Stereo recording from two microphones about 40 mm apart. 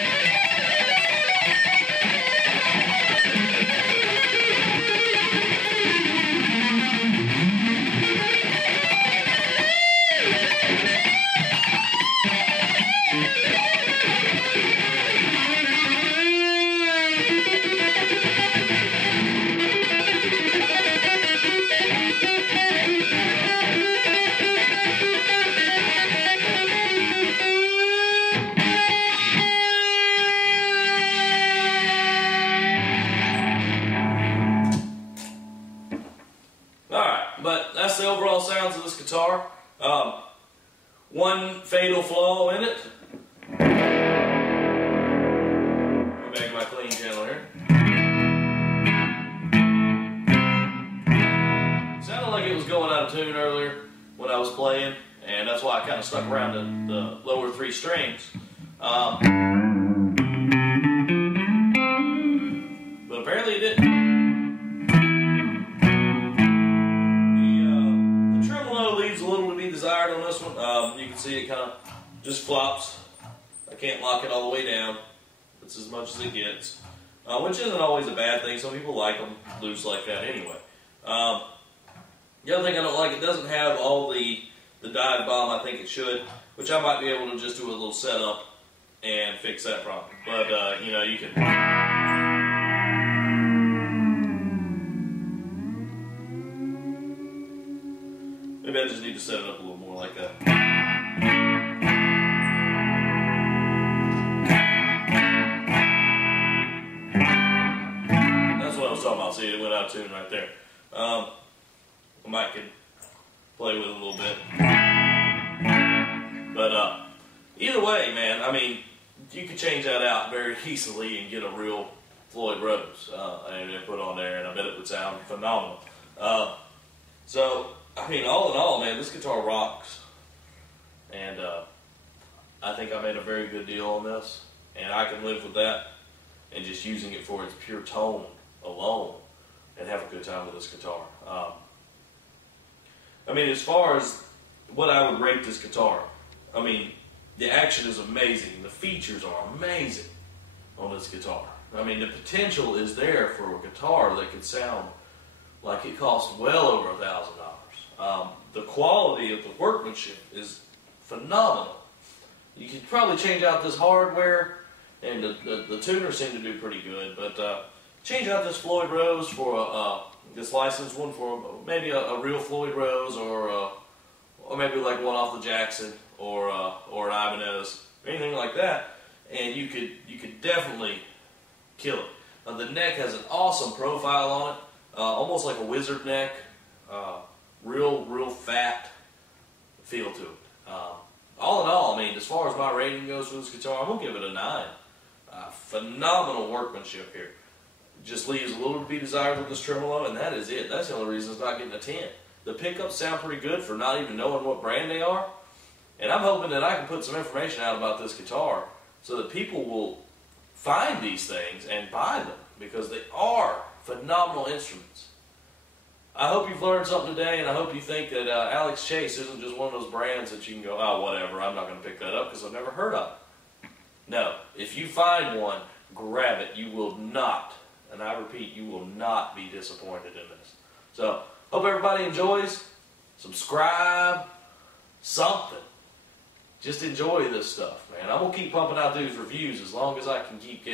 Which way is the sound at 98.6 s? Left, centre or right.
Left.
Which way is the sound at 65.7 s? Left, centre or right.
Left.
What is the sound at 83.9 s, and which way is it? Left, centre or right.
A man's voice, left.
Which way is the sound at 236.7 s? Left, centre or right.
Left.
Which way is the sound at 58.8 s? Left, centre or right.
Left.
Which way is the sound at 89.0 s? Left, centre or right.
Left.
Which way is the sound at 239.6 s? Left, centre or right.
Left.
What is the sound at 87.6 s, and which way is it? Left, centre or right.
Speech, left.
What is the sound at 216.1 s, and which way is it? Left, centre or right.
A man's voice, left.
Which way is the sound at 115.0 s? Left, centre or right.
Left.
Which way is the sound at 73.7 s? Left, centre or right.
Left.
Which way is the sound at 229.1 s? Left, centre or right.
Left.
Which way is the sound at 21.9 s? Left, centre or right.
Left.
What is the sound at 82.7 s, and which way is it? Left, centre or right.
A man's voice, left.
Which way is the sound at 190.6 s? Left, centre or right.
Left.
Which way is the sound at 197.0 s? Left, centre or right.
Left.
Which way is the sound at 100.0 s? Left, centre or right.
Left.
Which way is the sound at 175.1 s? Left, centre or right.
Left.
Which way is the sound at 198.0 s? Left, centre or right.
Left.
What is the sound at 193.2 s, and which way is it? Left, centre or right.
Speech, left.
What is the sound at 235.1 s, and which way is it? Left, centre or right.
Speech, left.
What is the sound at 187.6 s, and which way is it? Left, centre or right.
Speech, left.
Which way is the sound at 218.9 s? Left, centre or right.
Left.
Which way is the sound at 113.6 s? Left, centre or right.
Left.